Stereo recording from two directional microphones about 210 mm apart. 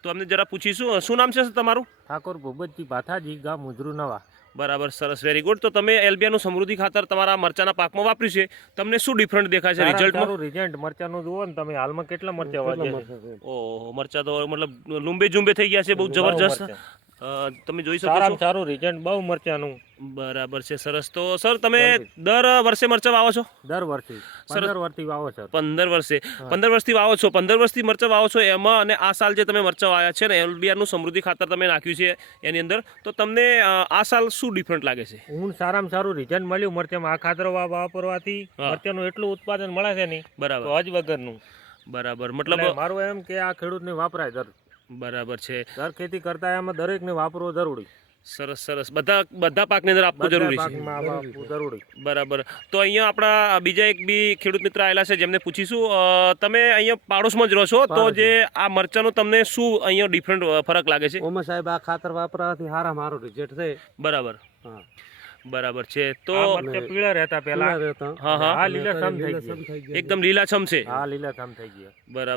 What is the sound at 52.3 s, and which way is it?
Speech, 10° right (ahead or behind).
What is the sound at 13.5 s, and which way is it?
Speech, 40° right (ahead or behind).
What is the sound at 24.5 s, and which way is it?
Speech, 10° right (ahead or behind).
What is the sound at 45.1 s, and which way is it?
Speech, 10° right (ahead or behind).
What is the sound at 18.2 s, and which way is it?
Speech, 15° left (ahead or behind).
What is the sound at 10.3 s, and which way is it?
Speech, 15° left (ahead or behind).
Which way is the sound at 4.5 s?
10° right (ahead or behind).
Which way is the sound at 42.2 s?
10° right (ahead or behind).